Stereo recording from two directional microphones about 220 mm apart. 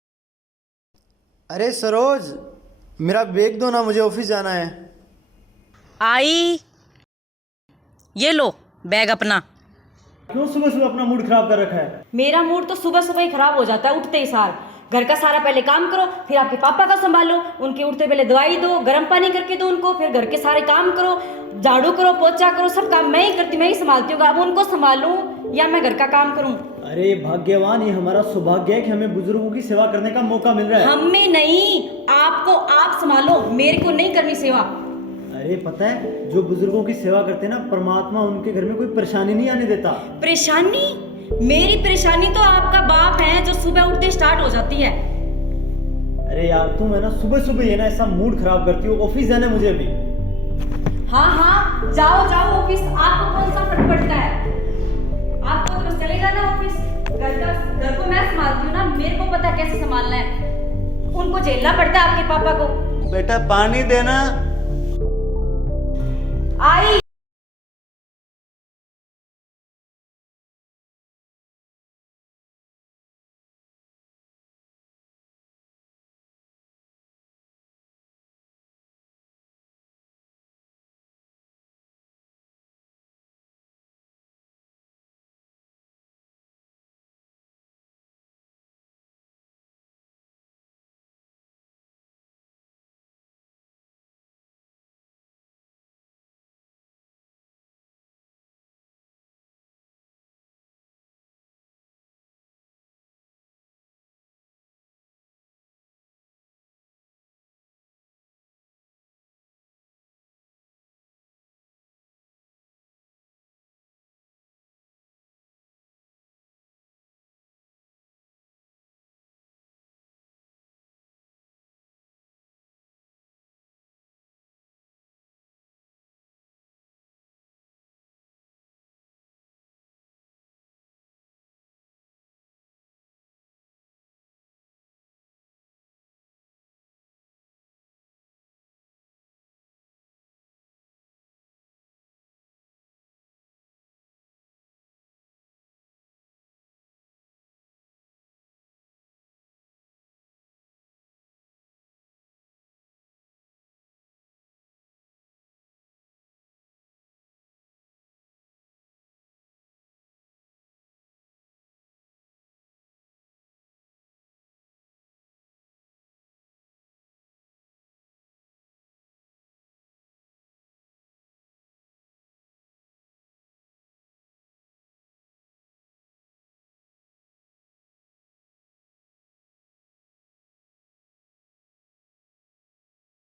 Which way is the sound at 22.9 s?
35° right (ahead or behind).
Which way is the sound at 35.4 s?
55° right (ahead or behind).